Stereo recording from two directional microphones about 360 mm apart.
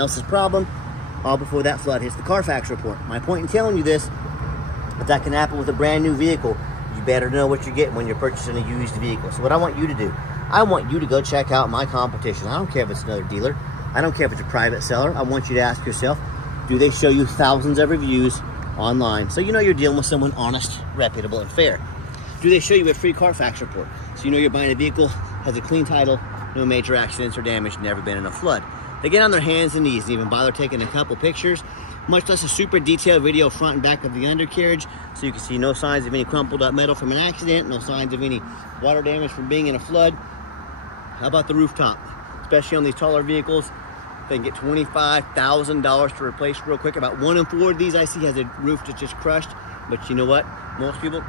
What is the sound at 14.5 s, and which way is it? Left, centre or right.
Speech, centre.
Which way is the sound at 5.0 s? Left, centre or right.
Centre.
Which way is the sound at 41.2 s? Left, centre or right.
Left.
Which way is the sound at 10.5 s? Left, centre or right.
Centre.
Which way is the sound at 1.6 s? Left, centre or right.
Centre.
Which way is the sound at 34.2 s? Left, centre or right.
Centre.